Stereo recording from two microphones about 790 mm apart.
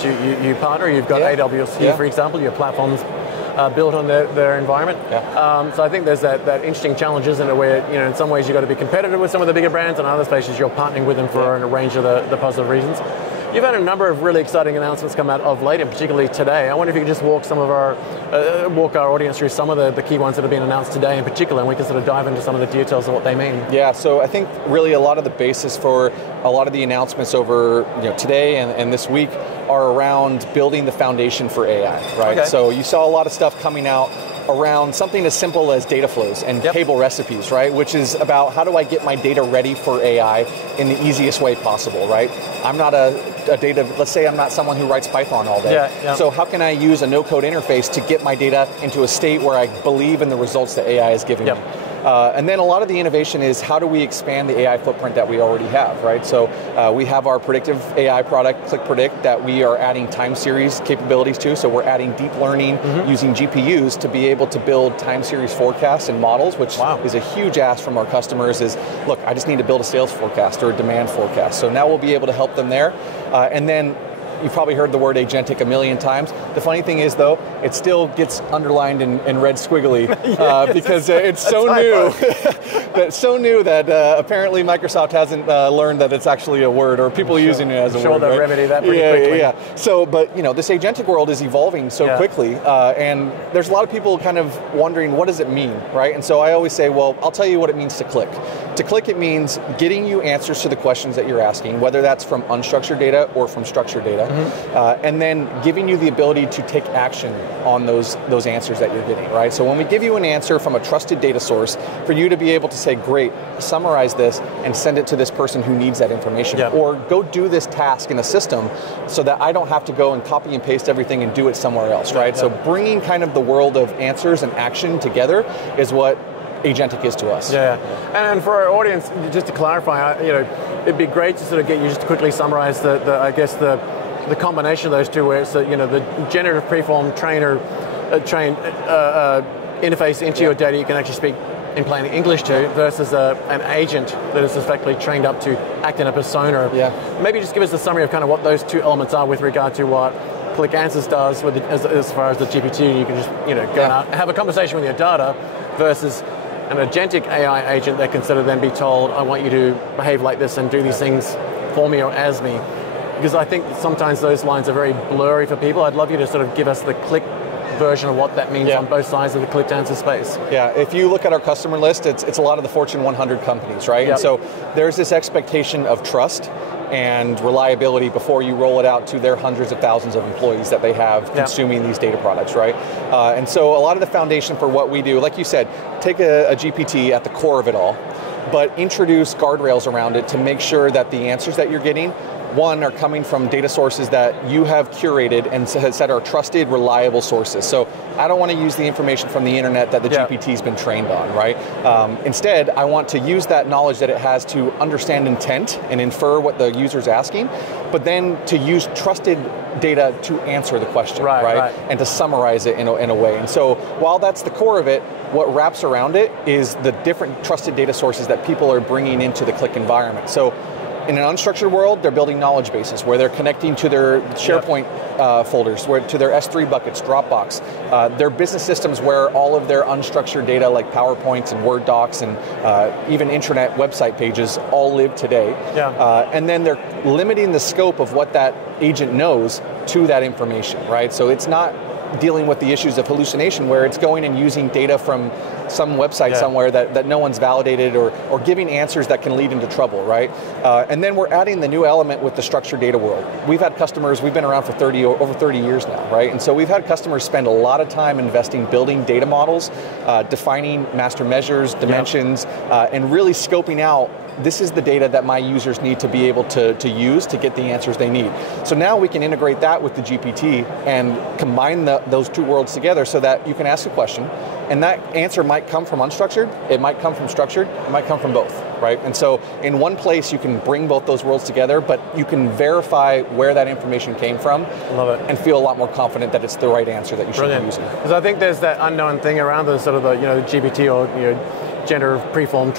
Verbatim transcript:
You, you, you partner, you've got yeah. A W S, yeah. for example, your platforms uh, built on their, their environment. Yeah. Um, so I think there's that, that interesting challenge, isn't it, where, you know, in some ways you've got to be competitive with some of the bigger brands, and in other spaces you're partnering with them for yeah. a range of the, the positive reasons. You've had a number of really exciting announcements come out of late, and particularly today. I wonder if you could just walk some of our, uh, walk our audience through some of the, the key ones that have been announced today in particular, and we can sort of dive into some of the details of what they mean. Yeah, so I think really a lot of the basis for a lot of the announcements over you know, today and, and this week are around building the foundation for A I, right? Okay. So you saw a lot of stuff coming out around something as simple as data flows and yep. table recipes, right? Which is about how do I get my data ready for A I in the easiest way possible, right? I'm not a, a data, let's say I'm not someone who writes Python all day. Yeah, yeah. So how can I use a no-code interface to get my data into a state where I believe in the results that A I is giving yep. me? Uh, and then a lot of the innovation is how do we expand the A I footprint that we already have, right? So uh, we have our predictive A I product, ClickPredict, that we are adding time series capabilities to. So we're adding deep learning mm-hmm. using G P Us to be able to build time series forecasts and models, which wow. is a huge ask from our customers is, look, I just need to build a sales forecast or a demand forecast. So now we'll be able to help them there. Uh, and then you've probably heard the word agentic a million times. The funny thing is, though, it still gets underlined in, in red squiggly yes, uh, because uh, it's so new. That's so new that uh, apparently Microsoft hasn't uh, learned that it's actually a word, or people sure. using it as a sure word. Sure, they'll right? remedy that pretty yeah, quickly. Yeah, yeah. So, but you know, this agentic world is evolving so yeah. quickly, uh, and there's a lot of people kind of wondering, what does it mean, right? And so I always say, well, I'll tell you what it means to click. To click, it means getting you answers to the questions that you're asking, whether that's from unstructured data or from structured data. Mm-hmm. uh, and then giving you the ability to take action on those, those answers that you're getting, right? So when we give you an answer from a trusted data source, for you to be able to say, great, summarize this and send it to this person who needs that information. Yep. Or go do this task in a system so that I don't have to go and copy and paste everything and do it somewhere else, right? Yep. So bringing kind of the world of answers and action together is what agentic is to us. Yeah, and for our audience, just to clarify, you know, it'd be great to sort of get you just to quickly summarize the, the I guess the the combination of those two, where it's the, you know, the generative preform trainer uh, train uh, uh, interface into yeah. your data you can actually speak in plain English to, versus a, an agent that is effectively trained up to act in a persona. Yeah. Maybe just give us a summary of kind of what those two elements are with regard to what Click Answers does with the, as, as far as the G P T. You can just you know go yeah. and have a conversation with your data versus an agentic A I agent that can sort of then be told, I want you to behave like this and do these things for me or as me. Because I think sometimes those lines are very blurry for people. I'd love you to sort of give us the Click version of what that means yeah. on both sides of the Click Answer space. Yeah, if you look at our customer list, it's, it's a lot of the Fortune one hundred companies, right? Yep. And so there's this expectation of trust and reliability before you roll it out to their hundreds of thousands of employees that they have yeah. consuming these data products, right? Uh, and so a lot of the foundation for what we do, like you said, take a, a G P T at the core of it all, but introduce guardrails around it to make sure that the answers that you're getting, one, are coming from data sources that you have curated and said are trusted, reliable sources. So I don't want to use the information from the internet that the yeah. G P T's been trained on, right? Um, instead, I want to use that knowledge that it has to understand intent and infer what the user's asking, but then to use trusted data to answer the question, right? right? right. And to summarize it in a, in a way. And so while that's the core of it, what wraps around it is the different trusted data sources that people are bringing into the Click environment. So in an unstructured world, they're building knowledge bases where they're connecting to their SharePoint yep. uh, folders, where, to their S three buckets, Dropbox. Uh, their business systems where all of their unstructured data like PowerPoints and Word docs and uh, even intranet website pages all live today. Yeah. Uh, and then they're limiting the scope of what that agent knows to that information, right? So it's not dealing with the issues of hallucination where it's going and using data from some website yeah. somewhere that, that no one's validated, or, or giving answers that can lead into trouble, right? Uh, and then we're adding the new element with the structured data world. We've had customers, we've been around for thirty, over thirty years now, right? And so we've had customers spend a lot of time investing, building data models, uh, defining master measures, dimensions, yep. uh, and really scoping out, this is the data that my users need to be able to, to use to get the answers they need. So now we can integrate that with the G P T and combine the, those two worlds together so that you can ask a question, and that answer might come from unstructured, it might come from structured, it might come from both, right? And so in one place you can bring both those worlds together, but you can verify where that information came from. Love it. And feel a lot more confident that it's the right answer that you should Brilliant. Be using. Because I think there's that unknown thing around the sort of the, you know, G P T or, you know, generative preform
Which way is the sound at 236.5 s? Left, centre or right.
Right.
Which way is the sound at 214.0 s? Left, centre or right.
Right.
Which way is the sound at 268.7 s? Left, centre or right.
Right.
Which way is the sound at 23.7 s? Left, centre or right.
Right.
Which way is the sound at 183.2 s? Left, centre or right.
Right.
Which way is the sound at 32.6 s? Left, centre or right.
Right.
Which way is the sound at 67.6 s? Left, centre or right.
Right.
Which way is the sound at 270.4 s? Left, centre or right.
Right.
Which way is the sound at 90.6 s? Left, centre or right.
Right.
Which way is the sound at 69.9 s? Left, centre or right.
Right.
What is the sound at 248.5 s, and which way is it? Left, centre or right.
Speech, right.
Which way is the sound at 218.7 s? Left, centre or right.
Right.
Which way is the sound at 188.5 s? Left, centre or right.
Right.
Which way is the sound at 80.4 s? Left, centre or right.
Right.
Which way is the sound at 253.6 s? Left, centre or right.
Right.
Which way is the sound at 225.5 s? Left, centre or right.
Right.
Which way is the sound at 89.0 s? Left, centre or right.
Right.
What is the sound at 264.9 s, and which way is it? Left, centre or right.
Speech, right.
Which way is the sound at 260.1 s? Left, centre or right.
Right.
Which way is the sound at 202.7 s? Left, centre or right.
Right.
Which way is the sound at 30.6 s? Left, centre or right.
Right.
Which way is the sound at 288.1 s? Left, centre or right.
Left.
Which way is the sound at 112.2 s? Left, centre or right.
Right.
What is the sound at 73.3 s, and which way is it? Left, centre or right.
Speech, right.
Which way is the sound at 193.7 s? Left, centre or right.
Right.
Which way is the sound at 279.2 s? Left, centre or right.
Right.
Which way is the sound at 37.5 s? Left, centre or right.
Right.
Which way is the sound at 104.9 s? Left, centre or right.
Right.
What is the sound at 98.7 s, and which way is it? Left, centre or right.
Speech, right.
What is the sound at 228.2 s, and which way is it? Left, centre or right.
Speech, right.